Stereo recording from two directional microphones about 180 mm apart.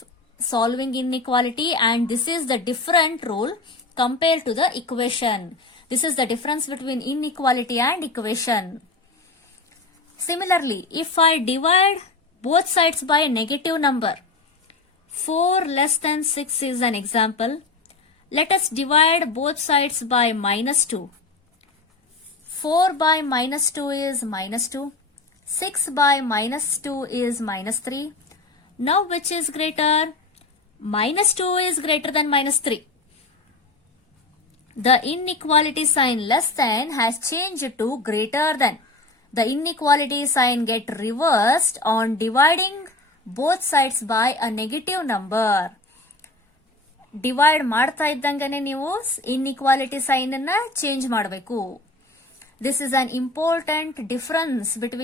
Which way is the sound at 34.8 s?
35° left (ahead or behind).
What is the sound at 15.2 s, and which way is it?
Speech, 40° left (ahead or behind).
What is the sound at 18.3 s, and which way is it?
A woman's voice, 35° left (ahead or behind).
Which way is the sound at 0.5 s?
25° left (ahead or behind).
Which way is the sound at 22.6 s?
20° left (ahead or behind).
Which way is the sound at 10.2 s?
15° left (ahead or behind).